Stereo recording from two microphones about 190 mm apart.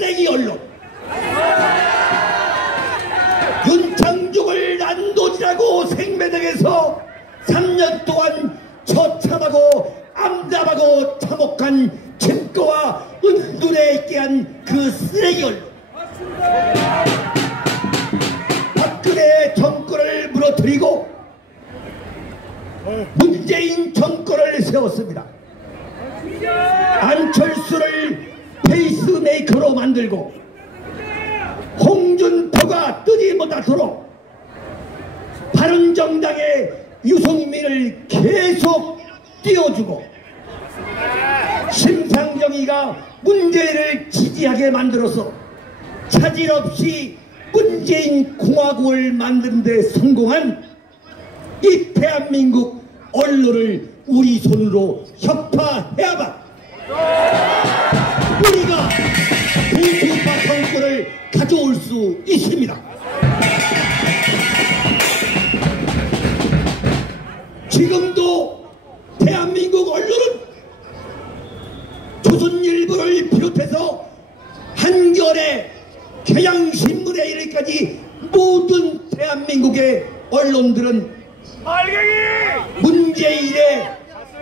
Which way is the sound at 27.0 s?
40° left (ahead or behind).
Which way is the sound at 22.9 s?
40° left (ahead or behind).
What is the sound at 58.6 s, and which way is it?
Music, 40° left (ahead or behind).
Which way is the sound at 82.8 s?
40° left (ahead or behind).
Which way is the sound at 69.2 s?
35° left (ahead or behind).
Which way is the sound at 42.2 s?
40° left (ahead or behind).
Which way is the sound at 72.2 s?
35° left (ahead or behind).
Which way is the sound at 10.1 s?
40° left (ahead or behind).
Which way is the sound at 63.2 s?
60° left (ahead or behind).